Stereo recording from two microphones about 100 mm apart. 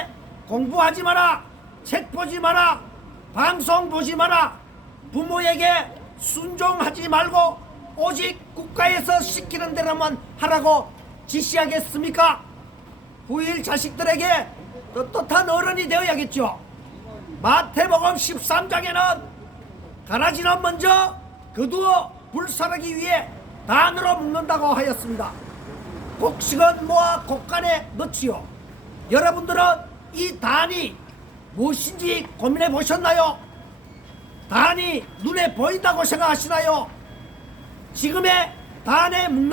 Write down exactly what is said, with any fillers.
공부하지 마라, 책 보지 마라, 방송 보지 마라, 부모에게 순종하지 말고 오직 국가에서 시키는 대로만 하라고 지시하겠습니까? 후일 자식들에게 떳떳한 어른이 되어야겠죠. 마태복음 십삼 장에는 가라지는 먼저 거두어 불살하기 위해 단으로 묶는다고 하였습니다. 곡식은 모아 곡간에 넣지요. 여러분들은 이 단이 무엇인지 고민해 보셨나요? 단이 눈에 보인다고 생각하시나요? 지금의 단에 묶는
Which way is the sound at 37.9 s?
15° left (ahead or behind).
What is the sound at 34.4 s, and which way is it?
A man's voice, 15° left (ahead or behind).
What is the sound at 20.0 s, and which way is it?
A man's voice, 20° left (ahead or behind).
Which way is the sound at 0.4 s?
15° left (ahead or behind).